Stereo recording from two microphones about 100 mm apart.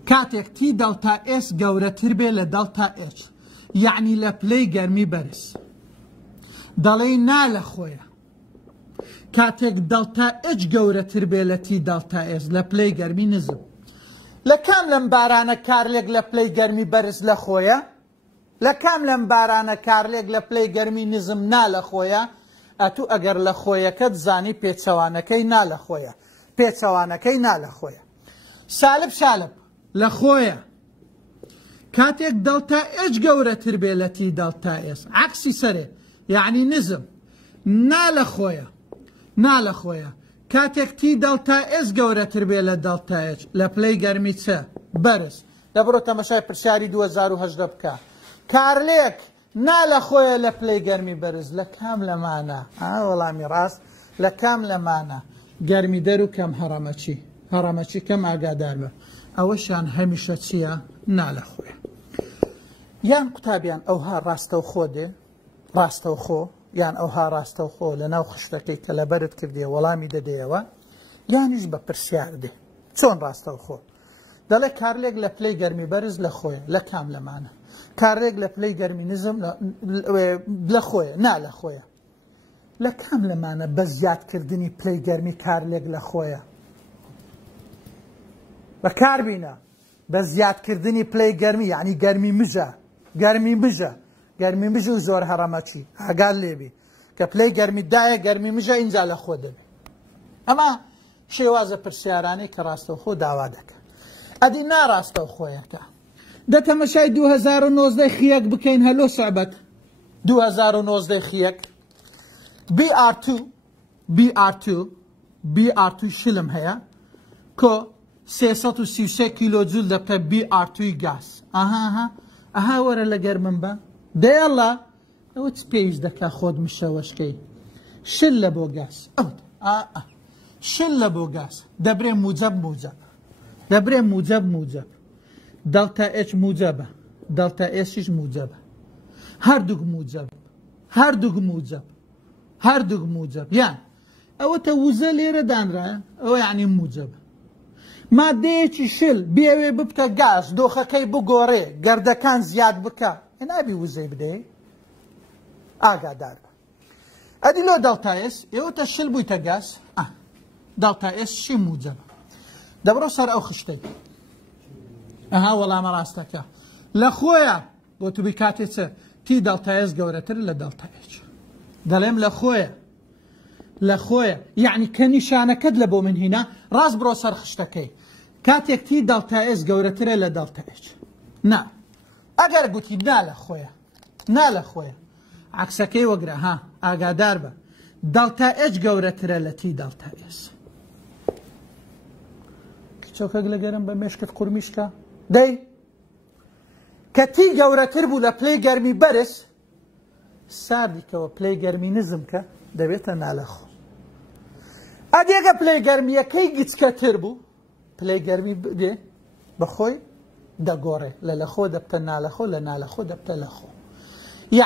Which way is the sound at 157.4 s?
35° left (ahead or behind).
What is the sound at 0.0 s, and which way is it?
Speech, 50° left (ahead or behind).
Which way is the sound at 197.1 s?
35° left (ahead or behind).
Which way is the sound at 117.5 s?
40° left (ahead or behind).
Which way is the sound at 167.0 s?
50° left (ahead or behind).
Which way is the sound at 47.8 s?
45° left (ahead or behind).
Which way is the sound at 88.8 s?
25° left (ahead or behind).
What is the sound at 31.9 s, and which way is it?
A woman's voice, 50° left (ahead or behind).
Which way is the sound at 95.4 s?
30° left (ahead or behind).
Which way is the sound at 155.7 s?
35° left (ahead or behind).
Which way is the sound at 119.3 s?
40° left (ahead or behind).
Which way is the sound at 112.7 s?
40° left (ahead or behind).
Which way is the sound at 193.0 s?
35° left (ahead or behind).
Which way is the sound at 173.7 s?
45° left (ahead or behind).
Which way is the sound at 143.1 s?
45° left (ahead or behind).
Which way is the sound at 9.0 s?
50° left (ahead or behind).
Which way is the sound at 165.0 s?
50° left (ahead or behind).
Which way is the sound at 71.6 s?
40° left (ahead or behind).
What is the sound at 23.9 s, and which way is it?
Speech, 35° left (ahead or behind).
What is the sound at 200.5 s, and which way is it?
A man's voice, 35° left (ahead or behind).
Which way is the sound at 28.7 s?
45° left (ahead or behind).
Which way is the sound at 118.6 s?
40° left (ahead or behind).